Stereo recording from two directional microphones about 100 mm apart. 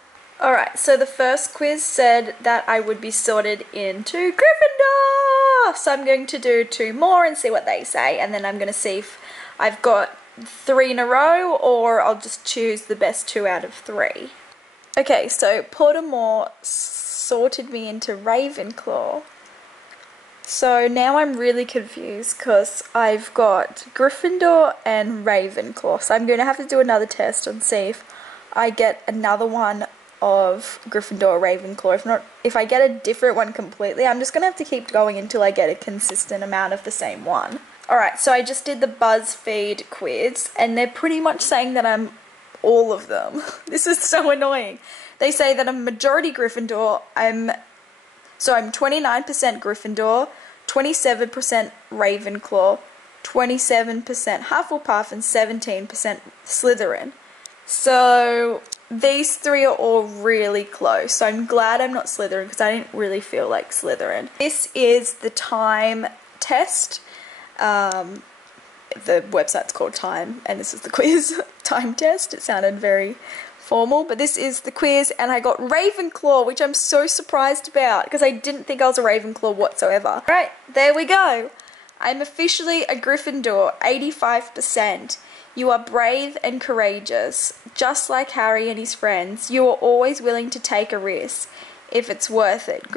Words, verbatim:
Alright, so the first quiz said that I would be sorted into Gryffindor! So I'm going to do two more and see what they say, and then I'm going to see if I've got three in a row, or I'll just choose the best two out of three. Okay, so Pottermore sorted me into Ravenclaw. So now I'm really confused because I've got Gryffindor and Ravenclaw. So I'm going to have to do another test and see if I get another one of Gryffindor or Ravenclaw. If not, if I get a different one completely, I'm just going to have to keep going until I get a consistent amount of the same one. Alright, so I just did the BuzzFeed quiz, and they're pretty much saying that I'm all of them. This is so annoying. They say that I'm majority Gryffindor, I'm, so I'm twenty-nine percent Gryffindor, twenty-seven percent Ravenclaw, twenty-seven percent Hufflepuff, and seventeen percent Slytherin. So these three are all really close. So I'm glad I'm not Slytherin because I didn't really feel like Slytherin. This is the time test. Um, the website's called Time, and this is the quiz. Time test. It sounded very formal, but this is the quiz, and I got Ravenclaw, which I'm so surprised about because I didn't think I was a Ravenclaw whatsoever. Alright, there we go. I'm officially a Gryffindor, eighty-five percent. You are brave and courageous, just like Harry and his friends. You are always willing to take a risk if it's worth it.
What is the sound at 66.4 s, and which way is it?
A woman's voice, 30° left (ahead or behind).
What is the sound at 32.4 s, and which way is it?
A woman's voice, 35° right (ahead or behind).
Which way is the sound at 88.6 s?
40° left (ahead or behind).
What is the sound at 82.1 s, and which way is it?
A woman's voice, 35° left (ahead or behind).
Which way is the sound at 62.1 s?
30° left (ahead or behind).